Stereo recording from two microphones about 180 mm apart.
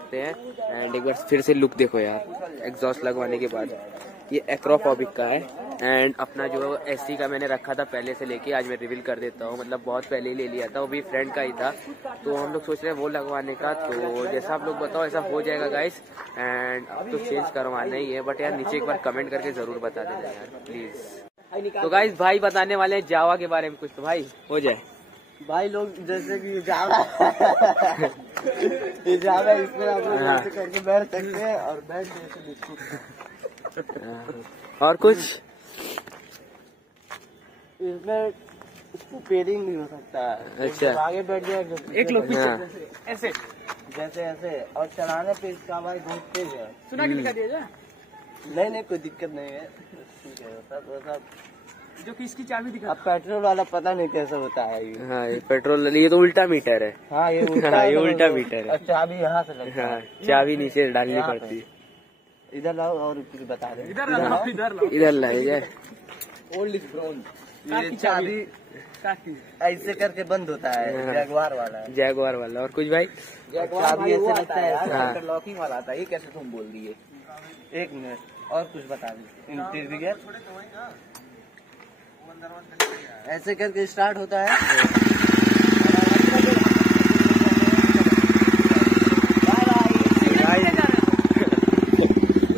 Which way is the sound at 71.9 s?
15° left (ahead or behind).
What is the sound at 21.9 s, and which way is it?
Speech, centre (ahead or behind).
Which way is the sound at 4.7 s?
20° left (ahead or behind).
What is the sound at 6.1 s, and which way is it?
Speech, 5° left (ahead or behind).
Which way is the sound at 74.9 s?
15° left (ahead or behind).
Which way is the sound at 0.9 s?
55° left (ahead or behind).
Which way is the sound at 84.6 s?
15° left (ahead or behind).